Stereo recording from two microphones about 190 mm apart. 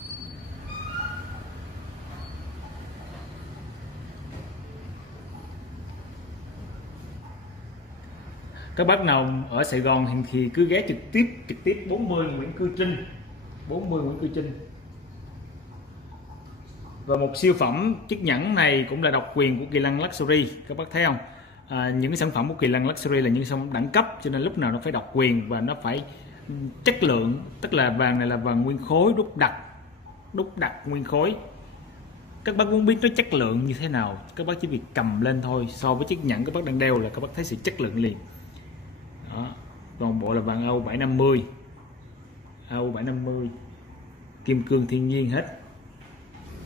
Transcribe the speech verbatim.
Các bác nào ở Sài Gòn thì cứ ghé trực tiếp trực tiếp bốn mươi Nguyễn Cư Trinh, bốn mươi Nguyễn Cư Trinh. Và một siêu phẩm chiếc nhẫn này cũng là độc quyền của Kỳ Lân Luxury, các bác thấy không? À, những cái sản phẩm của Kỳ Lân Luxury là những sản phẩm đẳng cấp, cho nên lúc nào nó phải độc quyền và nó phải chất lượng, tức là vàng này là vàng nguyên khối đúc đặc, đúc đặc nguyên khối. Các bác muốn biết nó chất lượng như thế nào, các bác chỉ việc cầm lên thôi, so với chiếc nhẫn các bác đang đeo là các bác thấy sự chất lượng liền. Đó. Toàn bộ là vàng A U bảy năm mươi, A U bảy năm mươi, kim cương thiên nhiên hết.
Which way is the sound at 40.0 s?
60° left (ahead or behind).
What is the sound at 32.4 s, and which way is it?
A man's voice, 65° left (ahead or behind).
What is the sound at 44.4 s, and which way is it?
A man's voice, 65° left (ahead or behind).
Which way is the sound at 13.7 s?
75° left (ahead or behind).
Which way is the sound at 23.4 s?
60° left (ahead or behind).